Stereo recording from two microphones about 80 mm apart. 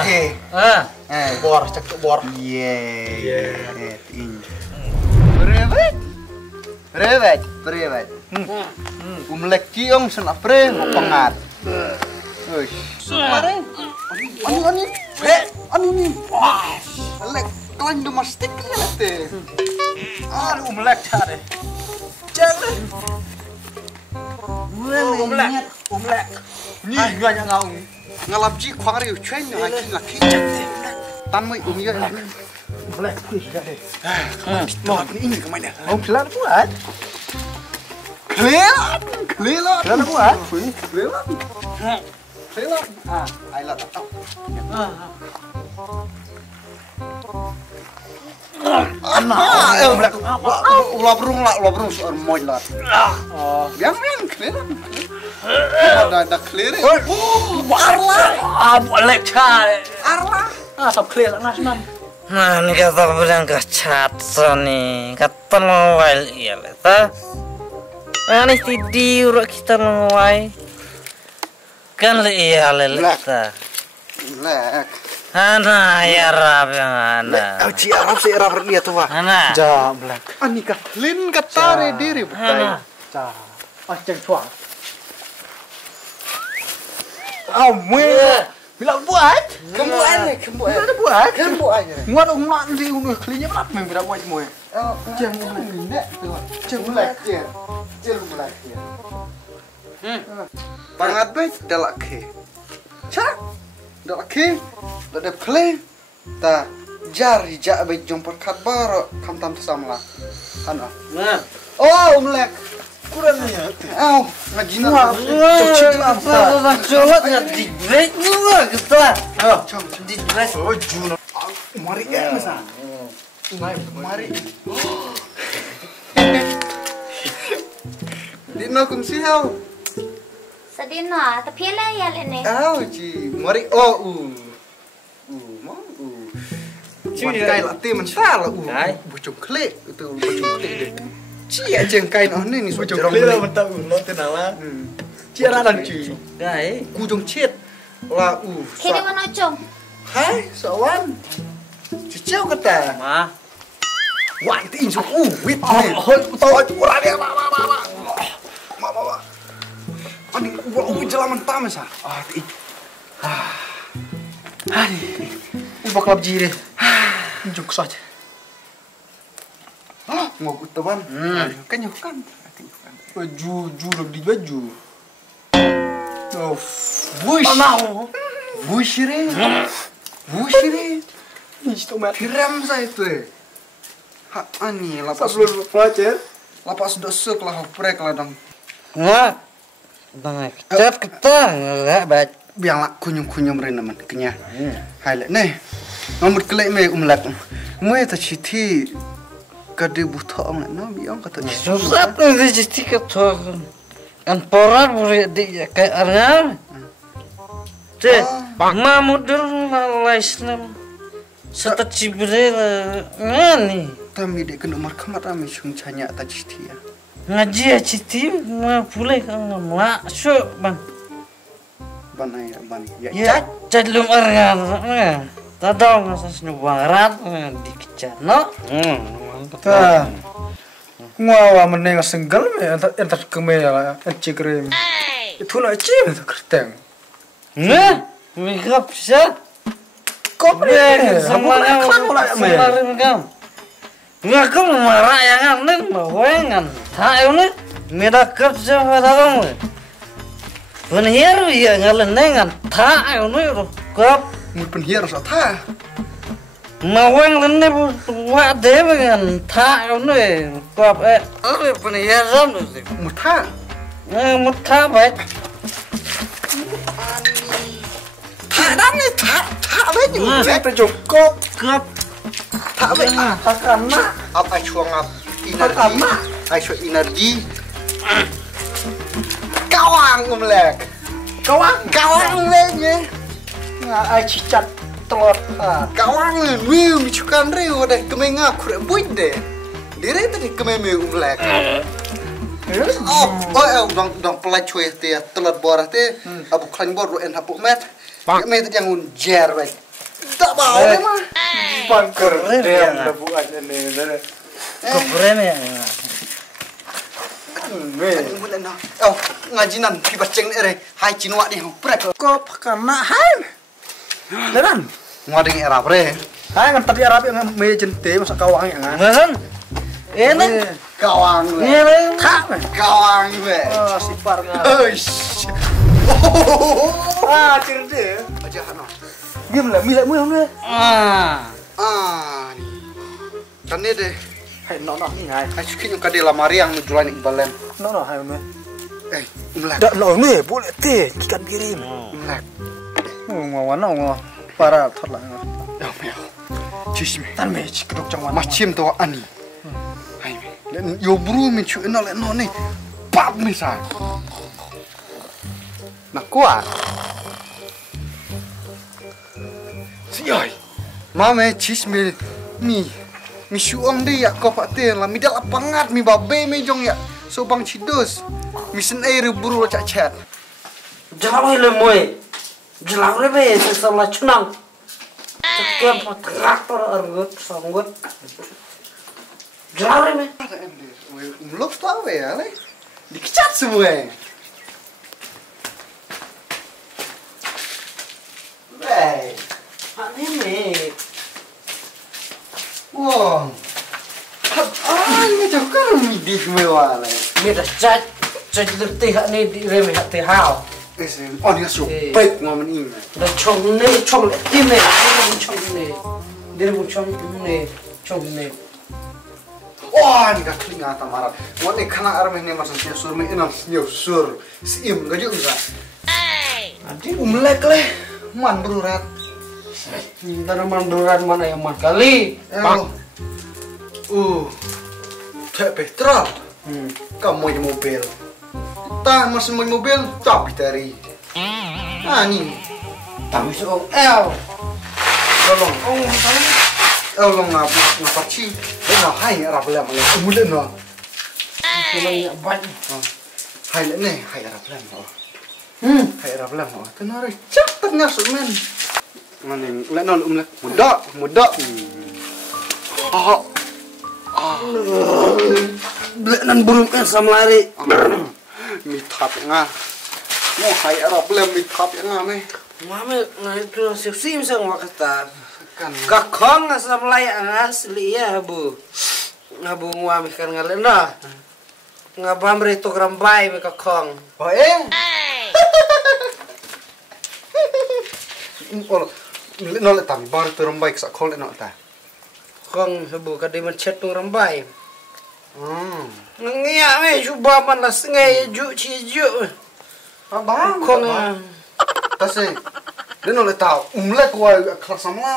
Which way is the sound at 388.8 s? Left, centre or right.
Centre.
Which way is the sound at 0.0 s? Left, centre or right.
Centre.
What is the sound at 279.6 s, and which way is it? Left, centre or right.
Speech, centre.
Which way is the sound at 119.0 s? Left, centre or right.
Centre.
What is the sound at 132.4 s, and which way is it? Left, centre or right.
Speech, centre.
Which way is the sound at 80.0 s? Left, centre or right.
Centre.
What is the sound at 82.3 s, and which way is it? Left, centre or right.
Speech, centre.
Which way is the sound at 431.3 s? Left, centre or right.
Centre.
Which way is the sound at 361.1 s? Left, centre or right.
Centre.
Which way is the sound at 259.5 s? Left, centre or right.
Centre.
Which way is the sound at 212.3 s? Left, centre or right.
Centre.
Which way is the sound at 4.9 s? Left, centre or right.
Centre.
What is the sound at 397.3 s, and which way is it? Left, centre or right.
Speech, centre.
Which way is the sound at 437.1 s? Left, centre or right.
Centre.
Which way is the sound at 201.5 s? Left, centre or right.
Centre.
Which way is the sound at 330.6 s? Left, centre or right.
Centre.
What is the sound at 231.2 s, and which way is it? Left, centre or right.
Speech, centre.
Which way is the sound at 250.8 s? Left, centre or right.
Centre.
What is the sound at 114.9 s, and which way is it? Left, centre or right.
Speech, centre.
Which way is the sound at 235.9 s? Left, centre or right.
Centre.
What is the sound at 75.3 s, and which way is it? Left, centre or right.
Speech, centre.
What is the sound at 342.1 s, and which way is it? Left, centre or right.
Speech, right.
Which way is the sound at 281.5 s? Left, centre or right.
Centre.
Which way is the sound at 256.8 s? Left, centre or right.
Centre.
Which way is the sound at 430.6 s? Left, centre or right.
Centre.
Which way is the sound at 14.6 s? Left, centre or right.
Centre.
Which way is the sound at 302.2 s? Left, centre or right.
Centre.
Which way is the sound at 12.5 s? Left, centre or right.
Centre.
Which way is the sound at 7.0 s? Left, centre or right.
Centre.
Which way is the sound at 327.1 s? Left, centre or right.
Right.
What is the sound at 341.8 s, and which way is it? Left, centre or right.
Speech, centre.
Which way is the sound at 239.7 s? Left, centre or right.
Centre.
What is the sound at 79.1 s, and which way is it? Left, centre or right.
A man's voice, centre.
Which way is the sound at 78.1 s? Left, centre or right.
Left.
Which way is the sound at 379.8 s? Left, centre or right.
Centre.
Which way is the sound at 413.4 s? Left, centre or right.
Centre.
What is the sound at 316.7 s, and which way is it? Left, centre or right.
Speech, right.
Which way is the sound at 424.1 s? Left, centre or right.
Centre.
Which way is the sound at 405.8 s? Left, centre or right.
Centre.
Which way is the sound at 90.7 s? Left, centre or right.
Centre.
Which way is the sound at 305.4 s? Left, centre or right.
Left.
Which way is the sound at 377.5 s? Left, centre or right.
Centre.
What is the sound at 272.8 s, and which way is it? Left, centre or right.
Speech, centre.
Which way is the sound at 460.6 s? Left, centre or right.
Centre.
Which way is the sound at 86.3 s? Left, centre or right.
Centre.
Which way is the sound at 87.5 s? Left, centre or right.
Right.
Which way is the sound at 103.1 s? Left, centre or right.
Centre.